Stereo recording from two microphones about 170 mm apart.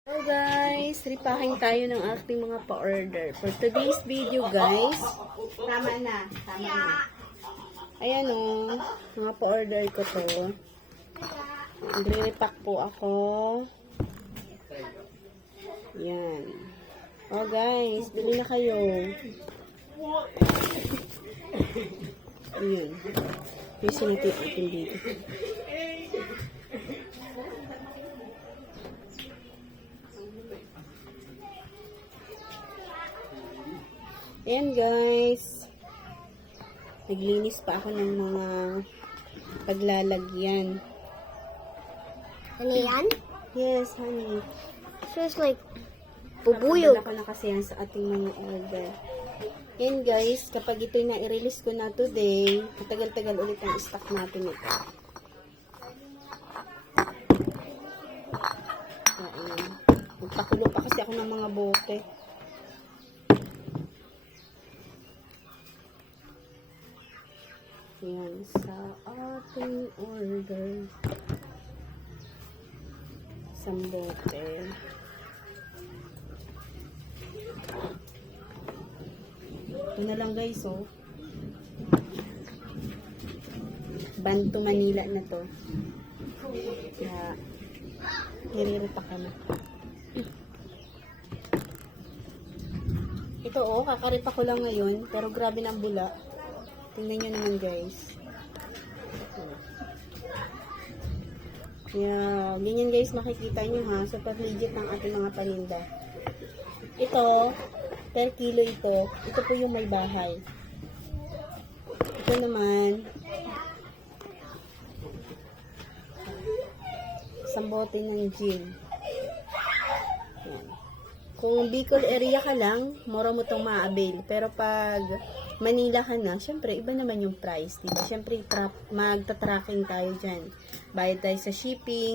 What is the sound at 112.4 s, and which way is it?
A woman's voice, 25° right (ahead or behind).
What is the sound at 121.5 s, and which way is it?
A woman's voice, 20° right (ahead or behind).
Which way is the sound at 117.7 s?
20° right (ahead or behind).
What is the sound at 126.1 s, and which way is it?
A woman's voice, 20° right (ahead or behind).